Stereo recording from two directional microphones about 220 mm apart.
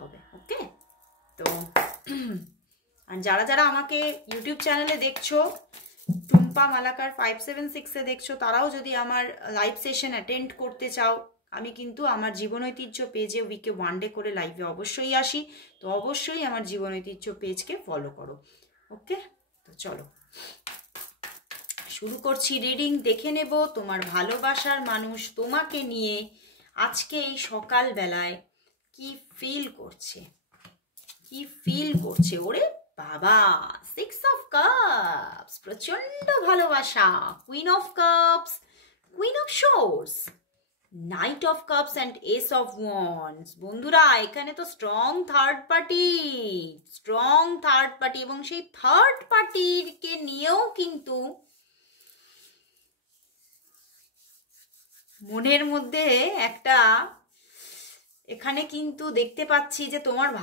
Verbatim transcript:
হবে। ওকে, তো আর যারা যারা আমাকে ইউটিউব চ্যানেলে দেখছো, টুম্পা মালাকার ফাইভ সেভেন সিক্সে দেখছো, তারাও যদি আমার লাইভ সেশন অ্যাটেন্ড করতে চাও, আমি কিন্তু আমার জীবন ঐতিহ্য পেজে উইকে ওয়ান ডে করে লাইভে অবশ্যই আসি। তো অবশ্যই আমার জীবন ঐতিহ্য পেজকে ফলো করো। ওকে, তো চলো শুরু করছি রিডিং। দেখে নেব তোমার ভালোবাসার মানুষ তোমাকে নিয়ে আজকে এই সকালবেলায় কি ফিল করছে, কি ফিল করছে। ওরে বাবা, সিক্স অফ কাপস, প্রচন্ড ভালোবাসা। Queen of cups, queen of swords, night of cups and S of wands. বন্ধুরা, এখানে তো strong third party, strong third party, এবং সেই থার্ড পার্টিকে নিয়েও কিন্তু মনের মধ্যে একটা, এখানে কিন্তু দেখতে পাচ্ছি যে তোমার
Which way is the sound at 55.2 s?
50° left (ahead or behind).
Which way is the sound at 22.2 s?
45° left (ahead or behind).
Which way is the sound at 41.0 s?
55° left (ahead or behind).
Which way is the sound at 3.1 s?
45° left (ahead or behind).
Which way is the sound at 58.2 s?
50° left (ahead or behind).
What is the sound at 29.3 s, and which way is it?
Speech, 50° left (ahead or behind).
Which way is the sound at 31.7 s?
45° left (ahead or behind).